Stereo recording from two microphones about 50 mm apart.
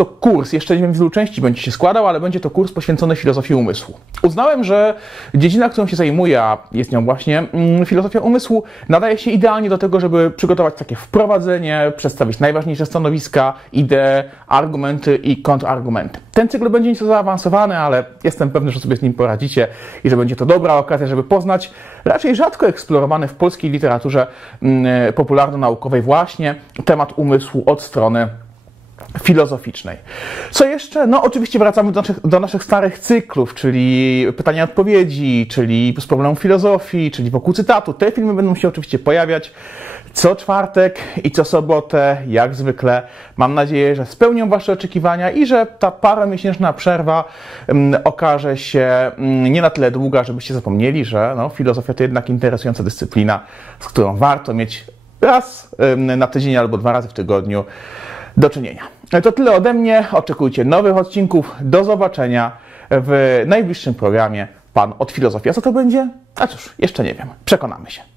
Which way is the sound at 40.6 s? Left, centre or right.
Centre.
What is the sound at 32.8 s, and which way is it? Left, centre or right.
Speech, right.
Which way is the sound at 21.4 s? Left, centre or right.
Right.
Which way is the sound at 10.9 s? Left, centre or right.
Left.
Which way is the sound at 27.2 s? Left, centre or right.
Left.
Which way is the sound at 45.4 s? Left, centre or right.
Centre.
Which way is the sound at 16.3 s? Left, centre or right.
Right.